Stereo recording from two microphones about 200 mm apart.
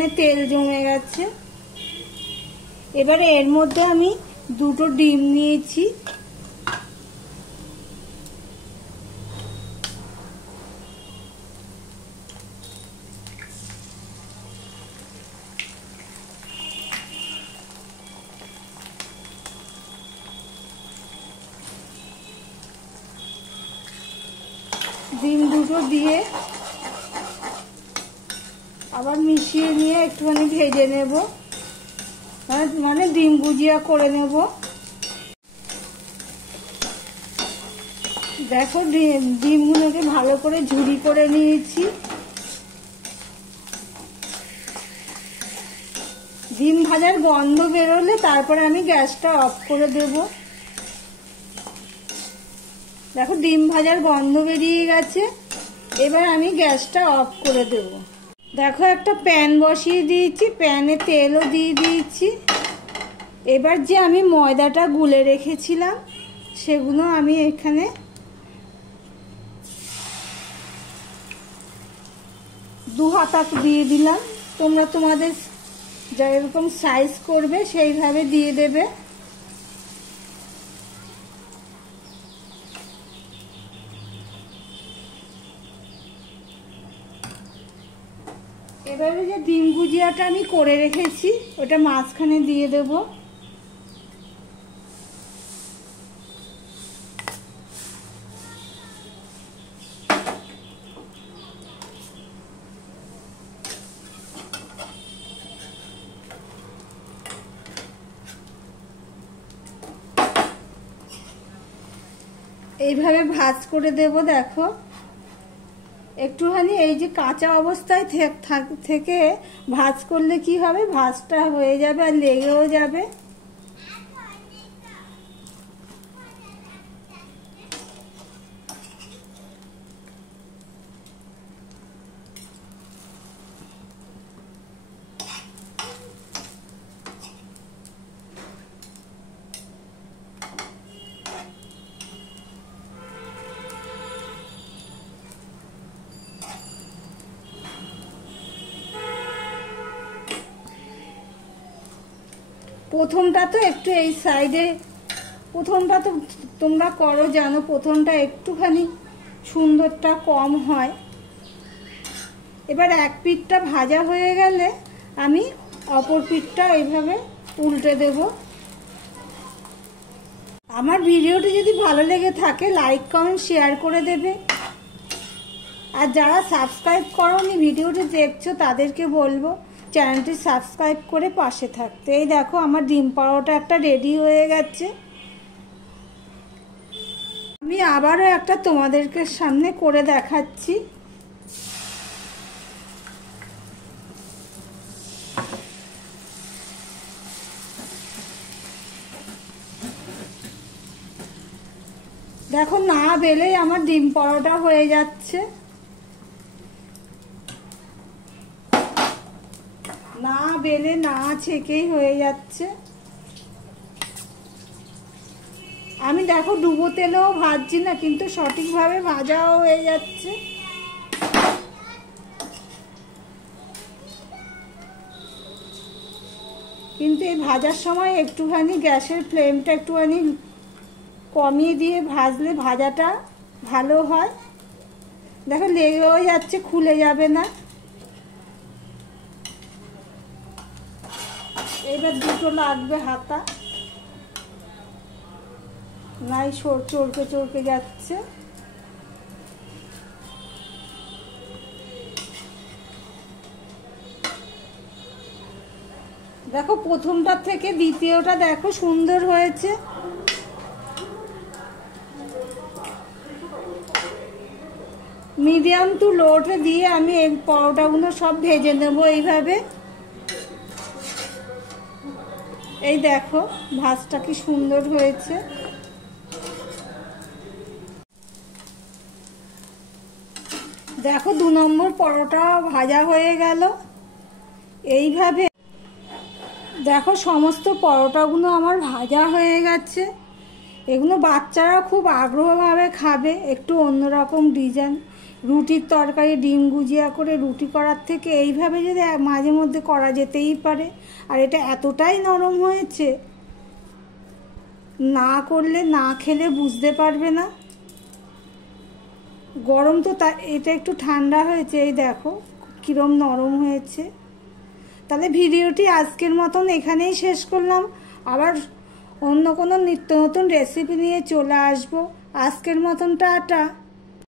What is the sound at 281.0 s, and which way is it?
A woman's voice, 45° left (ahead or behind).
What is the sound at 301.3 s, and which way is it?
A woman's voice, 45° left (ahead or behind).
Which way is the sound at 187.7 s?
45° left (ahead or behind).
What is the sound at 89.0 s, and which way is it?
A woman's voice, 40° left (ahead or behind).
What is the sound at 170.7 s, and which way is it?
A woman's voice, 40° left (ahead or behind).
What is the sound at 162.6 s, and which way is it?
Speech, 50° left (ahead or behind).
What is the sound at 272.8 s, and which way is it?
A woman's voice, 40° left (ahead or behind).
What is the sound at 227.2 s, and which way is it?
A woman's voice, 40° left (ahead or behind).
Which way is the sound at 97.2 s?
5° right (ahead or behind).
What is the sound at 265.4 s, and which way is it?
A woman's voice, 40° left (ahead or behind).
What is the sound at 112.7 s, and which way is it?
A woman's voice, 45° left (ahead or behind).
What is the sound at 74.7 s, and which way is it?
A woman's voice, 45° left (ahead or behind).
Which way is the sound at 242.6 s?
35° left (ahead or behind).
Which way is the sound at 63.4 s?
40° left (ahead or behind).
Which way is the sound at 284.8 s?
40° left (ahead or behind).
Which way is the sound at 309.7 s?
45° left (ahead or behind).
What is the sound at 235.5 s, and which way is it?
A woman's voice, 40° left (ahead or behind).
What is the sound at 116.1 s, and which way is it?
A woman's voice, 40° left (ahead or behind).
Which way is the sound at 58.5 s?
40° left (ahead or behind).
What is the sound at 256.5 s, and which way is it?
A woman's voice, 30° left (ahead or behind).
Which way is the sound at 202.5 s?
40° left (ahead or behind).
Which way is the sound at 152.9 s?
45° left (ahead or behind).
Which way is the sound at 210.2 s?
35° left (ahead or behind).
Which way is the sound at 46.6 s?
40° left (ahead or behind).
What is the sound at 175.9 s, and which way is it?
A woman's voice, 45° left (ahead or behind).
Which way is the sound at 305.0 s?
45° left (ahead or behind).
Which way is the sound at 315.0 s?
45° left (ahead or behind).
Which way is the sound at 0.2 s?
40° left (ahead or behind).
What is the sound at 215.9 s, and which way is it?
A woman's voice, 40° left (ahead or behind).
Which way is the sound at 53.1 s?
40° left (ahead or behind).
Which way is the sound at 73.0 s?
35° left (ahead or behind).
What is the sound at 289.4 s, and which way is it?
A woman's voice, 50° left (ahead or behind).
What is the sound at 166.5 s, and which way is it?
A woman's voice, 40° left (ahead or behind).